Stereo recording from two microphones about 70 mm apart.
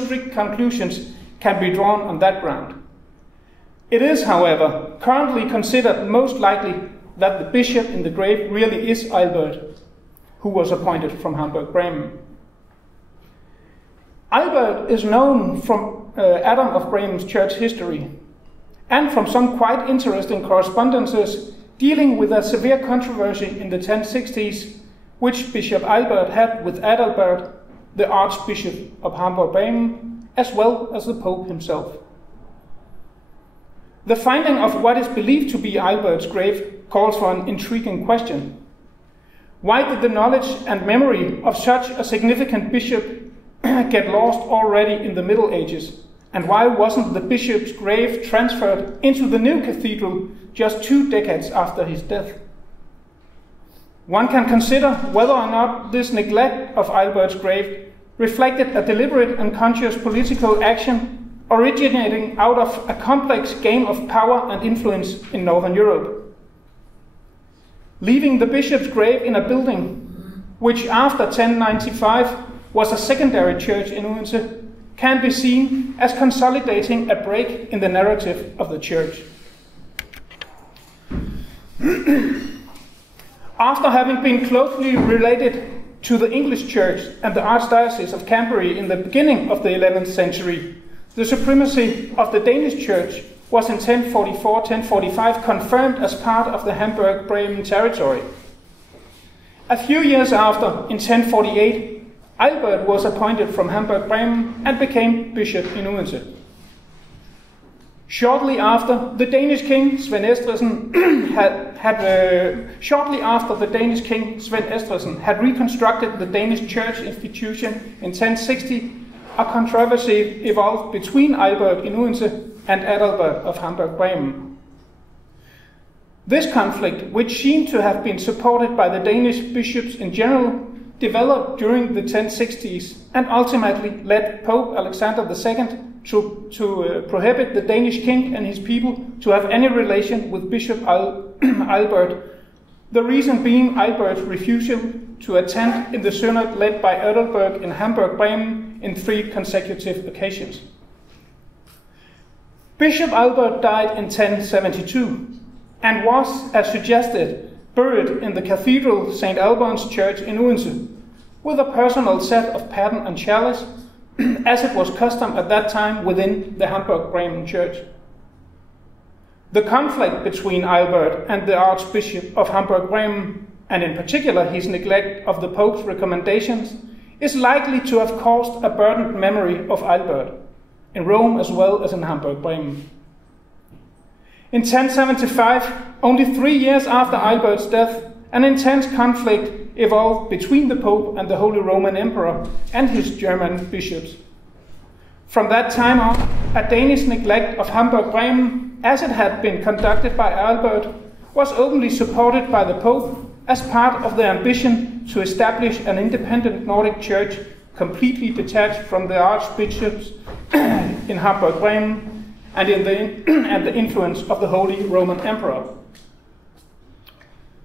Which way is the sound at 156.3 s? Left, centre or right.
Centre.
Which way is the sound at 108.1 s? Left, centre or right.
Centre.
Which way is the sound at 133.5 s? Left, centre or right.
Centre.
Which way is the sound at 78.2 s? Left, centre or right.
Centre.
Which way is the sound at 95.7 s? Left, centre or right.
Centre.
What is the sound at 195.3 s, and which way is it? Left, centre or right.
Speech, centre.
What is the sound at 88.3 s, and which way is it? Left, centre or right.
Speech, centre.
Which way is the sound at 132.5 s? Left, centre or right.
Right.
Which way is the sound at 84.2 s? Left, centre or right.
Centre.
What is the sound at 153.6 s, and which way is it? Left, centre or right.
A man's voice, centre.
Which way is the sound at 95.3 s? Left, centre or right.
Centre.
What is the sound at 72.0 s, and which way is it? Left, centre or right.
A man's voice, centre.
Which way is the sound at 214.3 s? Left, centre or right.
Centre.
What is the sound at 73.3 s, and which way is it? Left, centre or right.
A man's voice, centre.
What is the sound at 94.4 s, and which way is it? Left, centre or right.
A woman's voice, centre.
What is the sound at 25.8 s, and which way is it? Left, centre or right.
Speech, centre.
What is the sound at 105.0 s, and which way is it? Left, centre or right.
A woman's voice, centre.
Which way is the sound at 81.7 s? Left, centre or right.
Centre.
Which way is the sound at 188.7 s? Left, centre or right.
Centre.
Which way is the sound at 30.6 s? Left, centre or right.
Centre.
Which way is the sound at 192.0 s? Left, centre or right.
Centre.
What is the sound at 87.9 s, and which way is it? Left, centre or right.
Speech, centre.